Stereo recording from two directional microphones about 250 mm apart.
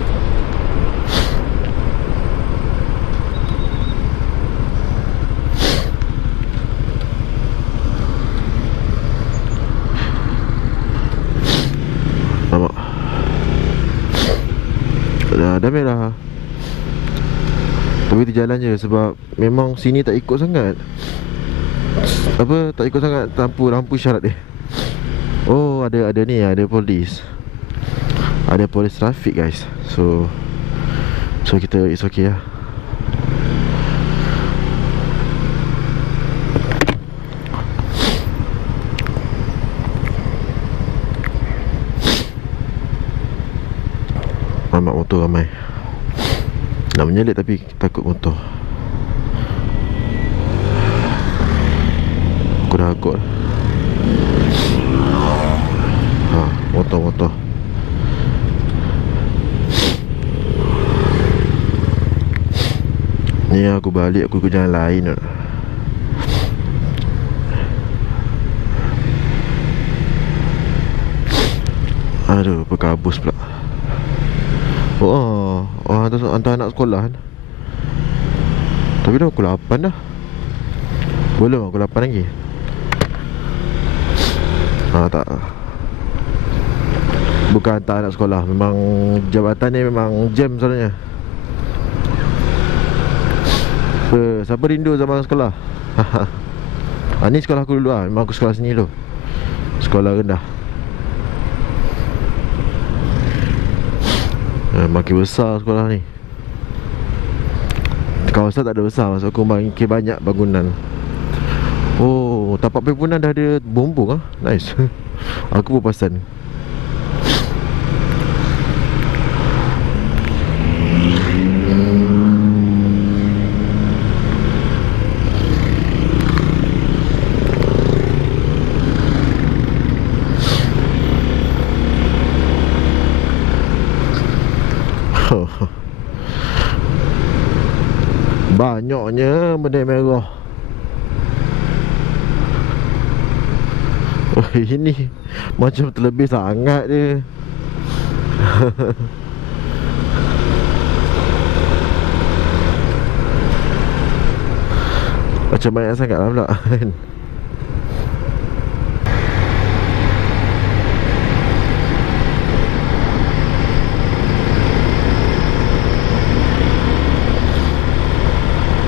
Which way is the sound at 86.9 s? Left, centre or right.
Centre.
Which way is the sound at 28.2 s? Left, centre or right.
Centre.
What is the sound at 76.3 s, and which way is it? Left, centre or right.
Speech, centre.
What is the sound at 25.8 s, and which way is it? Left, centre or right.
Speech, centre.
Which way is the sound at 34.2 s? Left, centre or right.
Centre.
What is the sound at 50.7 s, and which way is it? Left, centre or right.
Vehicle, centre.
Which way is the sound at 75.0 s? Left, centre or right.
Left.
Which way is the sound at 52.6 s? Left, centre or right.
Centre.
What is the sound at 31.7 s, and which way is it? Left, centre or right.
Speech, centre.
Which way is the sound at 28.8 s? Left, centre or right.
Centre.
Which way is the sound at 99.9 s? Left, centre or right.
Centre.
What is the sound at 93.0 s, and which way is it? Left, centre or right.
Vehicle, centre.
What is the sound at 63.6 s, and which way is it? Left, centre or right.
Speech, centre.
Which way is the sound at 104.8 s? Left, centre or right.
Centre.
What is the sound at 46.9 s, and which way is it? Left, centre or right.
Speech, centre.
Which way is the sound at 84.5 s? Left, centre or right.
Centre.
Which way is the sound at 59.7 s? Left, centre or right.
Centre.